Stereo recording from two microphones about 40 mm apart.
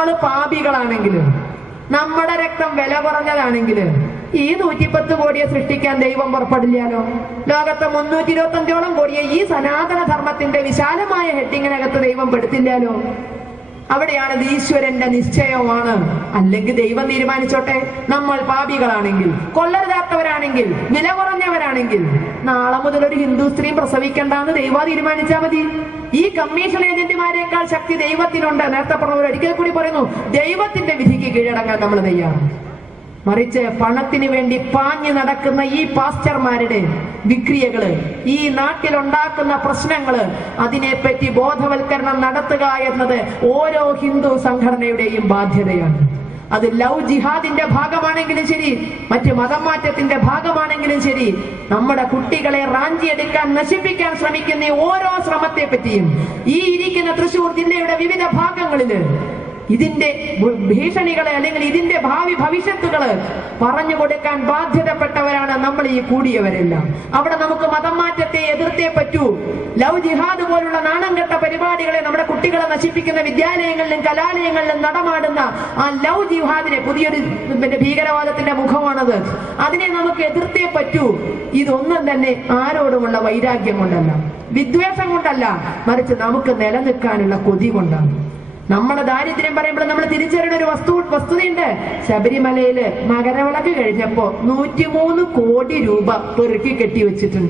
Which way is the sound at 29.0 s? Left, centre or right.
Right.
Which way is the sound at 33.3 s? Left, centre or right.
Right.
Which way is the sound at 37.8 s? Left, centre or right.
Right.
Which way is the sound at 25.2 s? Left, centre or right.
Right.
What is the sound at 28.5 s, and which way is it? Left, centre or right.
A woman's voice, right.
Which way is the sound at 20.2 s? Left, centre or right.
Right.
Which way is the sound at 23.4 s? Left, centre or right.
Right.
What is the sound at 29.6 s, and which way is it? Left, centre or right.
A woman's voice, right.